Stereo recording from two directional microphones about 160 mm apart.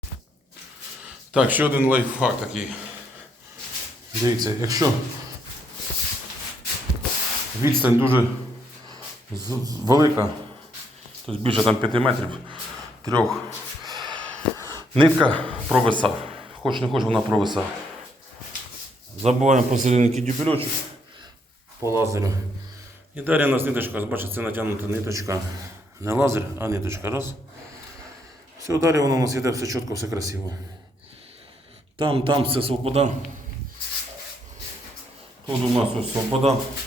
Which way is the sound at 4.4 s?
25° right (ahead or behind).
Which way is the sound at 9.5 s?
20° right (ahead or behind).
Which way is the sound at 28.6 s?
20° right (ahead or behind).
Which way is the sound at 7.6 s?
20° right (ahead or behind).